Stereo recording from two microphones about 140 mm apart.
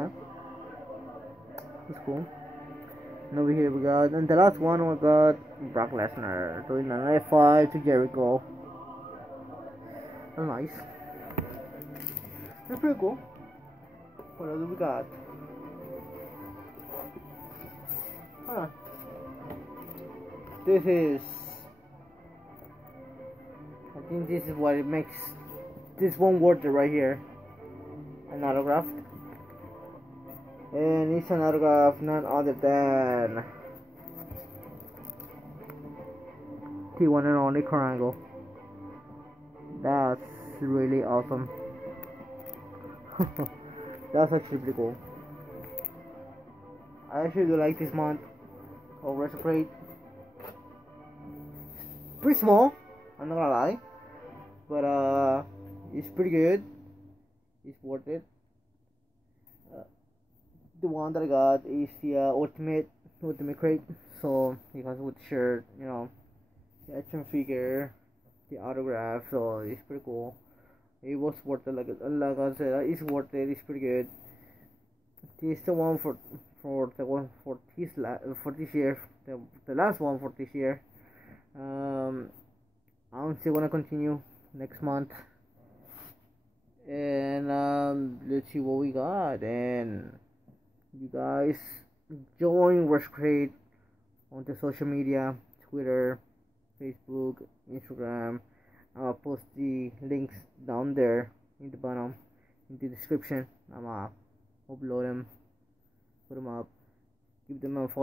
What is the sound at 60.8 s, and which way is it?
Speech, 10° left (ahead or behind).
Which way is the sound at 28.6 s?
10° right (ahead or behind).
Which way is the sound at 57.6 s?
10° right (ahead or behind).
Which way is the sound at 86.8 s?
5° right (ahead or behind).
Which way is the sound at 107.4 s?
Centre (ahead or behind).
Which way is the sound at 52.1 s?
Centre (ahead or behind).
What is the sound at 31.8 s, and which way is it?
Speech, 20° right (ahead or behind).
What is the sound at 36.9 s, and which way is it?
Speech, 20° right (ahead or behind).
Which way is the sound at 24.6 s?
10° right (ahead or behind).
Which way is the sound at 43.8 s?
45° right (ahead or behind).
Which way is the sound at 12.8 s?
5° left (ahead or behind).